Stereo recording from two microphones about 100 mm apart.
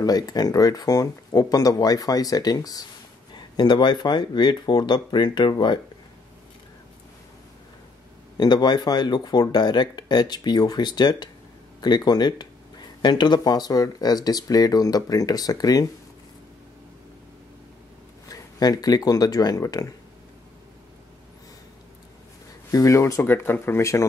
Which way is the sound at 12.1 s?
45° left (ahead or behind).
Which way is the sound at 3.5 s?
50° left (ahead or behind).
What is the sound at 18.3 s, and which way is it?
Speech, 40° left (ahead or behind).